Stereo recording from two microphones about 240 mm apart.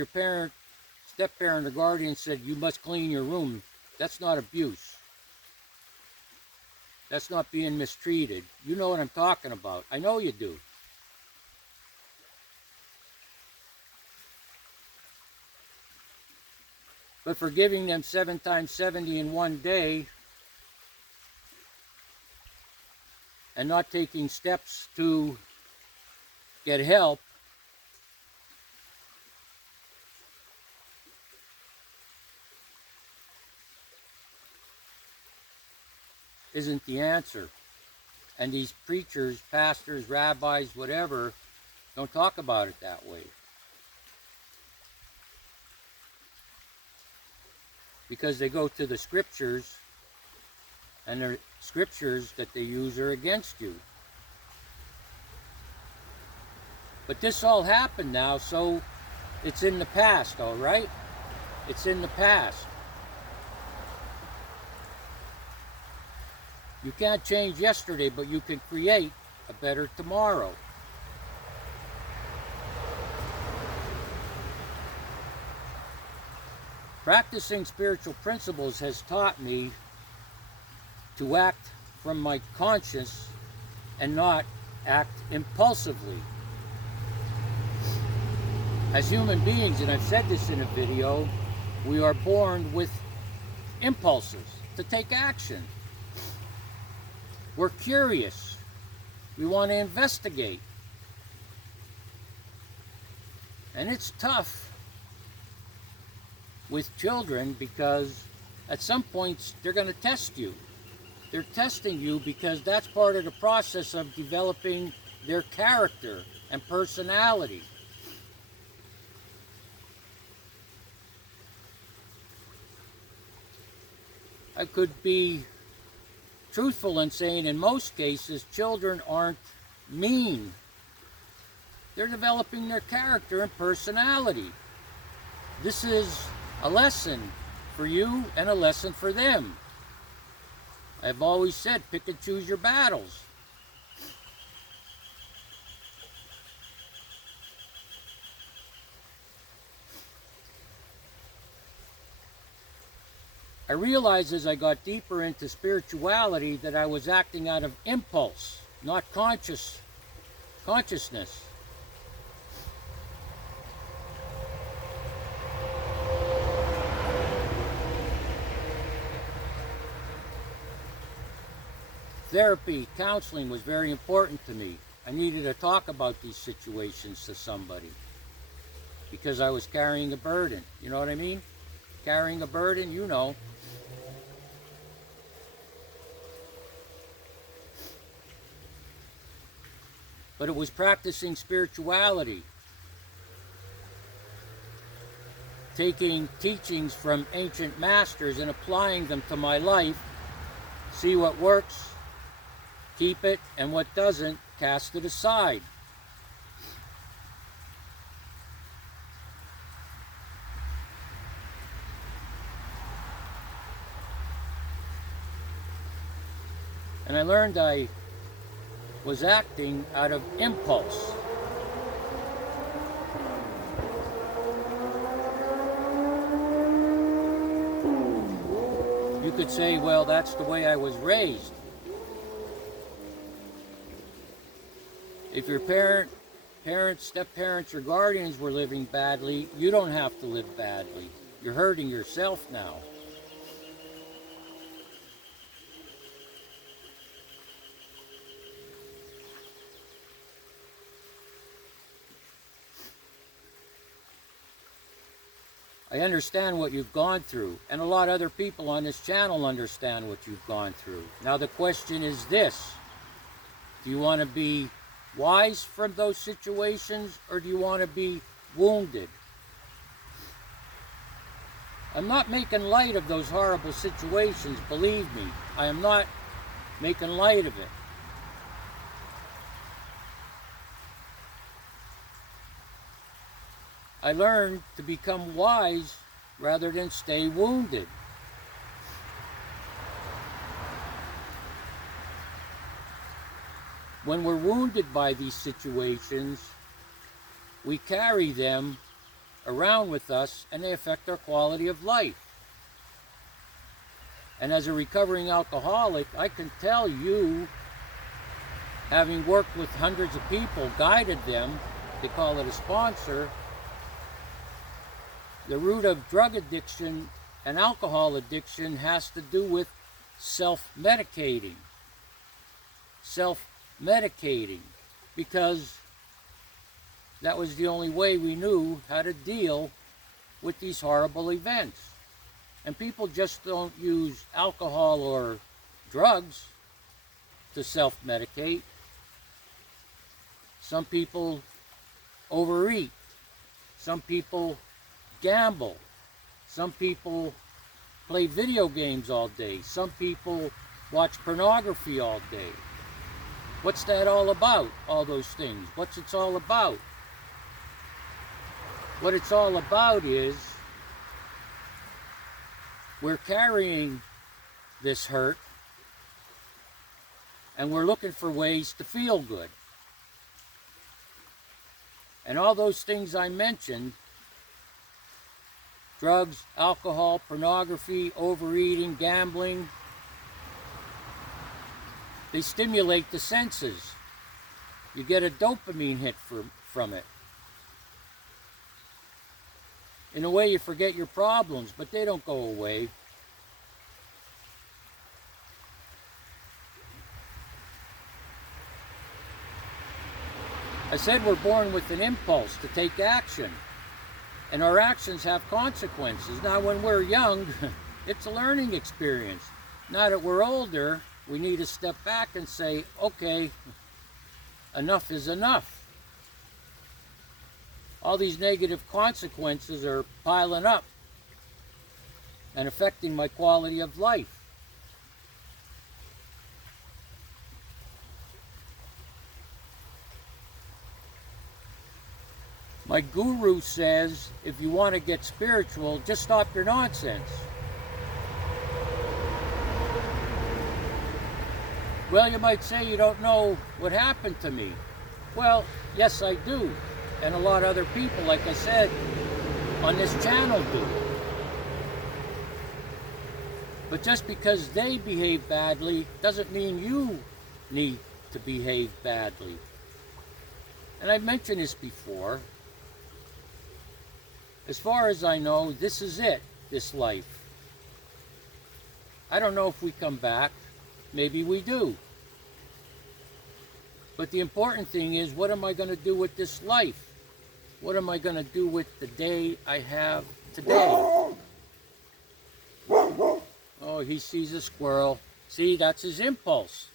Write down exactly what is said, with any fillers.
Your parent, step-parent or guardian said you must clean your room. That's not abuse. That's not being mistreated. You know what I'm talking about. I know you do. But for giving them seven times seventy in one day and not taking steps to get help, isn't the answer. And these preachers, pastors, rabbis, whatever, don't talk about it that way. Because they go to the scriptures, and the scriptures that they use are against you. But this all happened now, so it's in the past, all right? It's in the past. You can't change yesterday, but you can create a better tomorrow. Practicing spiritual principles has taught me to act from my conscience and not act impulsively. As human beings, and I've said this in a video, we are born with impulses to take action. We're curious. We want to investigate. And it's tough with children because at some points they're going to test you. They're testing you because that's part of the process of developing their character and personality. I could be truthful in saying in most cases children aren't mean. They're developing their character and personality. This is a lesson for you and a lesson for them. I've always said, pick and choose your battles. I realized as I got deeper into spirituality that I was acting out of impulse, not conscious consciousness. Therapy, counseling was very important to me. I needed to talk about these situations to somebody because I was carrying a burden. You know what I mean? Carrying a burden, you know. But it was practicing spirituality, taking teachings from ancient masters and applying them to my life, see what works, keep it, and what doesn't, cast it aside. And I learned I was acting out of impulse. You could say, well, that's the way I was raised. If your parent, parents, step-parents, or guardians were living badly, you don't have to live badly. You're hurting yourself now. I understand what you've gone through, and a lot of other people on this channel understand what you've gone through. Now the question is this: do you want to be wise from those situations, or do you want to be wounded? I'm not making light of those horrible situations, believe me. I am not making light of it. I learned to become wise rather than stay wounded. When we're wounded by these situations, we carry them around with us and they affect our quality of life. And as a recovering alcoholic, I can tell you, having worked with hundreds of people, guided them, they call it a sponsor, the root of drug addiction and alcohol addiction has to do with self-medicating. Self-medicating. Because that was the only way we knew how to deal with these horrible events. And people just don't use alcohol or drugs to self-medicate. Some people overeat. Some people gamble. Some people play video games all day. Some people watch pornography all day. What's that all about, all those things? What's it's all about? What it's all about is we're carrying this hurt and we're looking for ways to feel good. And all those things I mentioned, drugs, alcohol, pornography, overeating, gambling, they stimulate the senses. You get a dopamine hit for, from it. In a way, you forget your problems, but they don't go away. I said we're born with an impulse to take action. And our actions have consequences. Now, when we're young, it's a learning experience. Now that we're older, we need to step back and say, okay, enough is enough. All these negative consequences are piling up and affecting my quality of life. My guru says, if you want to get spiritual, just stop your nonsense. Well, you might say you don't know what happened to me. Well, yes, I do. And a lot of other people, like I said, on this channel do. But just because they behave badly doesn't mean you need to behave badly. And I've mentioned this before. As far as I know, this is it, this life. I don't know if we come back. Maybe we do. But the important thing is, what am I going to do with this life? What am I going to do with the day I have today? Oh, he sees a squirrel. See, that's his impulse.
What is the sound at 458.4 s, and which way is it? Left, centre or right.
Speech, centre.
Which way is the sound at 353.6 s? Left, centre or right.
Centre.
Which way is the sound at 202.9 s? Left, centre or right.
Centre.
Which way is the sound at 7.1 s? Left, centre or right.
Centre.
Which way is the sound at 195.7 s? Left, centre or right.
Centre.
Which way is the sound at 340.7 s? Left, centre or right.
Centre.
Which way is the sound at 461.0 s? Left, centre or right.
Centre.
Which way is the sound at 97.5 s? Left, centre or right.
Centre.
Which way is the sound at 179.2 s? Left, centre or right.
Centre.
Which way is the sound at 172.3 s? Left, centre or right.
Centre.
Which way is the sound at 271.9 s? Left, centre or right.
Centre.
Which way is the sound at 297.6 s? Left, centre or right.
Centre.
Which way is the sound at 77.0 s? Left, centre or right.
Centre.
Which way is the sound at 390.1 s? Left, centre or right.
Centre.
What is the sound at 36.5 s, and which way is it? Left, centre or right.
Speech, centre.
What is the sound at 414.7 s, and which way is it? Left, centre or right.
Speech, centre.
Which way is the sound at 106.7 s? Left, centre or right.
Centre.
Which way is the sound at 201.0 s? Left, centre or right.
Centre.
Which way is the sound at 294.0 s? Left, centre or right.
Centre.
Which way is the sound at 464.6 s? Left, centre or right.
Centre.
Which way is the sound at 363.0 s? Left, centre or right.
Centre.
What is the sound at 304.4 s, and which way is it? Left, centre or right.
Speech, centre.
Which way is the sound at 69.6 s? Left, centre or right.
Centre.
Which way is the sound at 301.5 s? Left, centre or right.
Centre.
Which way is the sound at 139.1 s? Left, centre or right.
Centre.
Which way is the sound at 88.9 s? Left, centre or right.
Centre.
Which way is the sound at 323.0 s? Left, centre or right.
Centre.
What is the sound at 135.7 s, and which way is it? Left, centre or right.
Speech, centre.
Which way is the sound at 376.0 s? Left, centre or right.
Centre.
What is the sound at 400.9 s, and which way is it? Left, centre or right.
Speech, centre.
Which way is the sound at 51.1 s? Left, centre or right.
Centre.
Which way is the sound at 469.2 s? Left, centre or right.
Centre.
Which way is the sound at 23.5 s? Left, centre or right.
Centre.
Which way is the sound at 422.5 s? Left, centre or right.
Centre.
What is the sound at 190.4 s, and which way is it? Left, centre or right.
Speech, centre.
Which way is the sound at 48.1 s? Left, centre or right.
Centre.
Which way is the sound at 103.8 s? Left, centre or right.
Centre.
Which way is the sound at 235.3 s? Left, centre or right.
Centre.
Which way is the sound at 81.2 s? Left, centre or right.
Centre.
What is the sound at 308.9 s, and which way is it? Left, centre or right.
Speech, centre.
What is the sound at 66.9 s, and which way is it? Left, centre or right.
Speech, centre.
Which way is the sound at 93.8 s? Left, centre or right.
Centre.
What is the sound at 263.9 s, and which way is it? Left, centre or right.
Speech, centre.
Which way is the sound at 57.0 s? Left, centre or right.
Centre.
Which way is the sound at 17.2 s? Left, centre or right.
Centre.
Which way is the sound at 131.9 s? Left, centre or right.
Centre.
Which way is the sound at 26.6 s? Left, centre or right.
Centre.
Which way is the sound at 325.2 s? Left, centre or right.
Centre.